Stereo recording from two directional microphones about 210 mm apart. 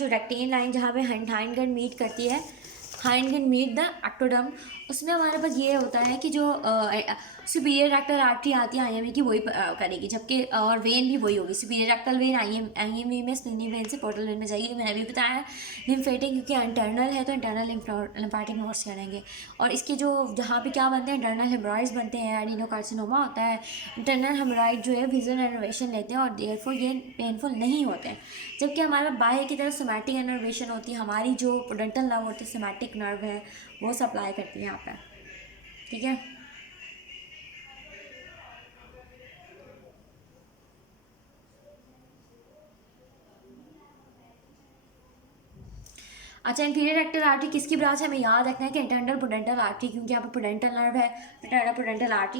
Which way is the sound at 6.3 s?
45° right (ahead or behind).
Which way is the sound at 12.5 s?
50° right (ahead or behind).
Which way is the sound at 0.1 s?
45° right (ahead or behind).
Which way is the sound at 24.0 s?
50° right (ahead or behind).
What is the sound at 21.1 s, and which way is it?
A woman's voice, 45° right (ahead or behind).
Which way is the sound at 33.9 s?
50° right (ahead or behind).